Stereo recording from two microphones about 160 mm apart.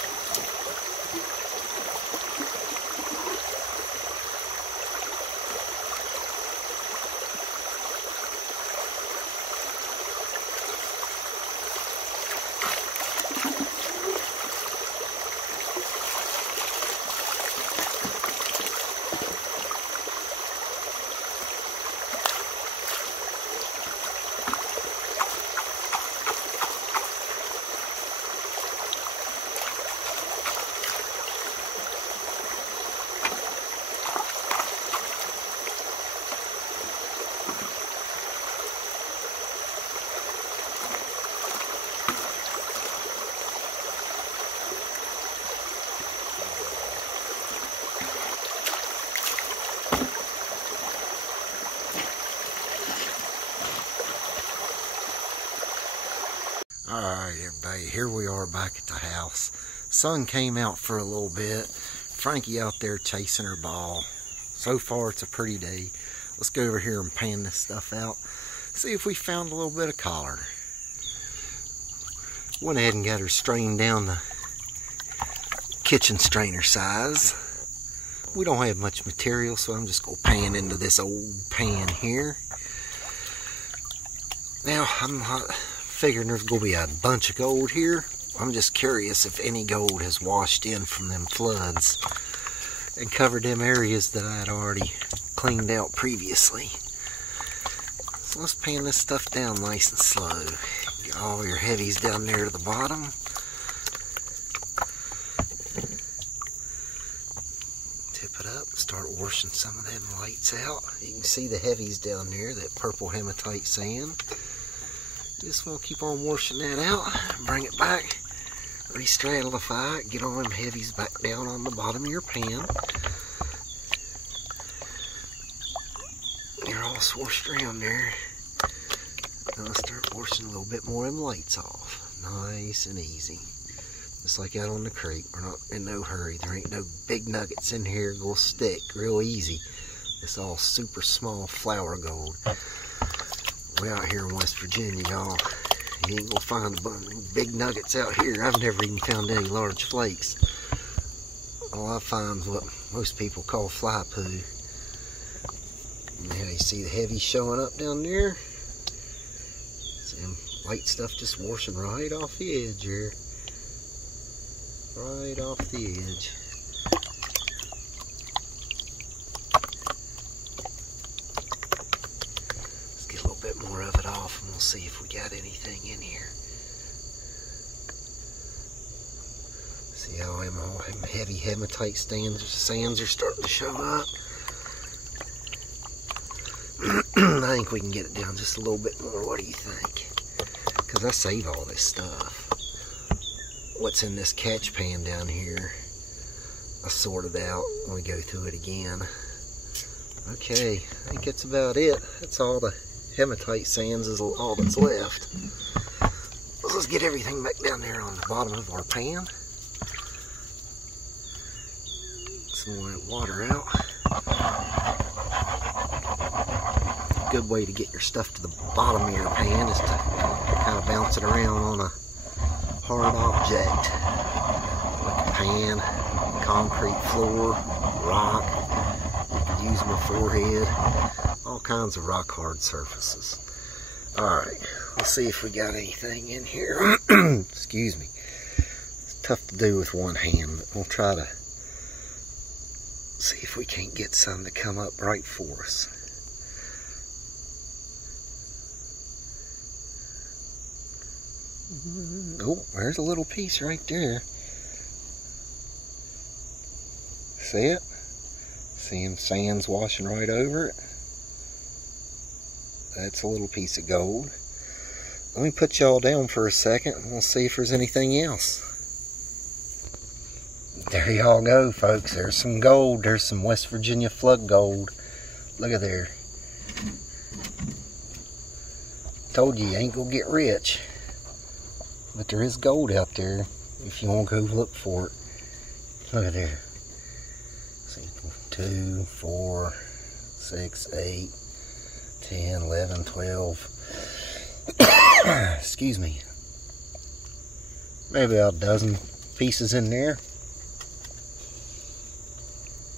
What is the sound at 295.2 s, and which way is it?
Speech, centre (ahead or behind).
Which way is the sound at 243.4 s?
10° left (ahead or behind).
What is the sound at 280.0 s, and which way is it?
Speech, 10° left (ahead or behind).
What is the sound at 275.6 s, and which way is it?
Cricket, 5° left (ahead or behind).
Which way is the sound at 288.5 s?
10° left (ahead or behind).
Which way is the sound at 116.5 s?
5° left (ahead or behind).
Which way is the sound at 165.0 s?
Centre (ahead or behind).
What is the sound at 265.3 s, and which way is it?
Cricket, 15° left (ahead or behind).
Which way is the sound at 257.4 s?
45° right (ahead or behind).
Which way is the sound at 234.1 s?
10° left (ahead or behind).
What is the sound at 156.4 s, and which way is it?
Speech, centre (ahead or behind).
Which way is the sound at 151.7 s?
5° left (ahead or behind).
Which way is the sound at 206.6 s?
20° left (ahead or behind).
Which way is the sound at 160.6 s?
5° left (ahead or behind).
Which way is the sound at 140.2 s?
10° left (ahead or behind).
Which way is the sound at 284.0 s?
20° left (ahead or behind).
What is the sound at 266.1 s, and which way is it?
Speech, 15° left (ahead or behind).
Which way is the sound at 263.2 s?
15° left (ahead or behind).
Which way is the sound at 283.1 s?
Centre (ahead or behind).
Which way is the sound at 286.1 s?
10° left (ahead or behind).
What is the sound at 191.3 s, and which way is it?
Speech, 10° left (ahead or behind).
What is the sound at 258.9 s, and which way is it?
Speech, 45° right (ahead or behind).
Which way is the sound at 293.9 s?
15° left (ahead or behind).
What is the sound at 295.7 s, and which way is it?
Speech, 10° left (ahead or behind).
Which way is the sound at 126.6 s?
10° left (ahead or behind).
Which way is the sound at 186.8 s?
10° left (ahead or behind).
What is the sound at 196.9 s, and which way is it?
Speech, 10° left (ahead or behind).